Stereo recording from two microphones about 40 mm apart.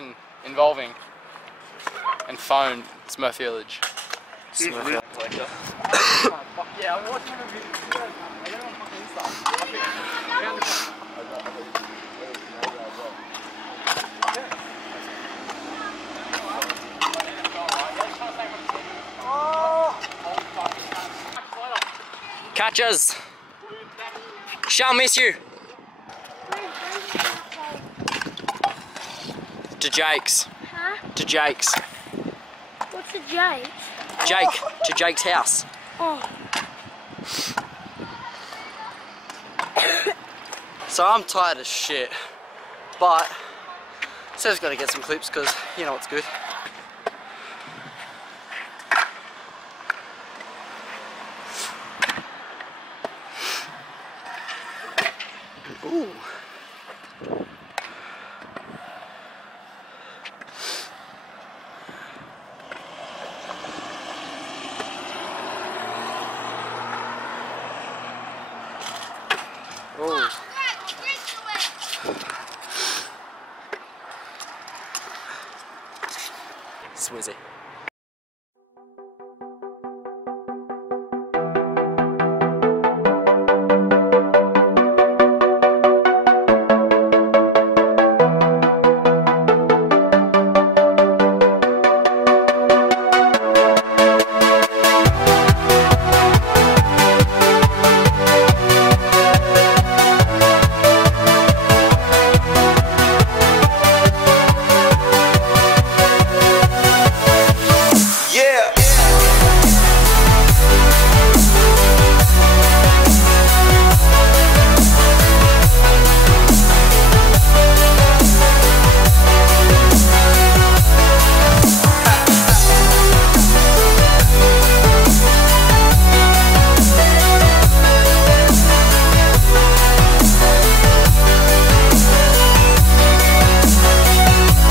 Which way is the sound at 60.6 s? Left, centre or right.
Centre.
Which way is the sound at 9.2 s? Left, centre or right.
Centre.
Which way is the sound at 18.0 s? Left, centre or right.
Centre.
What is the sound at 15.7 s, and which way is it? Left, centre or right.
Vehicle, centre.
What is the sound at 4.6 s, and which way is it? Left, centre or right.
Speech, centre.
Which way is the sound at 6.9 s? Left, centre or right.
Left.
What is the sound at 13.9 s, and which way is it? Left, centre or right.
Mechanisms, left.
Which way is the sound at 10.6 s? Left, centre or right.
Centre.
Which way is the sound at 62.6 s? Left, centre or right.
Centre.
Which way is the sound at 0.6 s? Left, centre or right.
Centre.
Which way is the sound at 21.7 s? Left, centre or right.
Centre.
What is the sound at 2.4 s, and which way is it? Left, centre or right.
Speech, centre.